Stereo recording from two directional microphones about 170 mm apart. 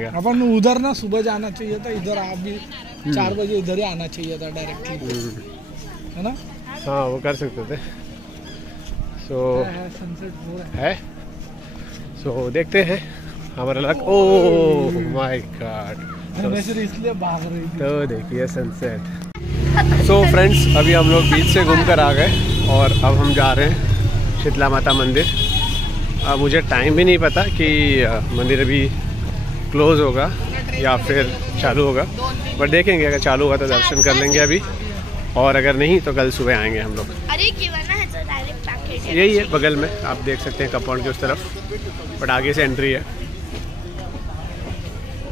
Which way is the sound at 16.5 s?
65° right (ahead or behind).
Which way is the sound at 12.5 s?
10° right (ahead or behind).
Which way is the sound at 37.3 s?
45° right (ahead or behind).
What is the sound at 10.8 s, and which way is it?
Speech, 5° right (ahead or behind).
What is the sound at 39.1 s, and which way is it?
Speech, 5° right (ahead or behind).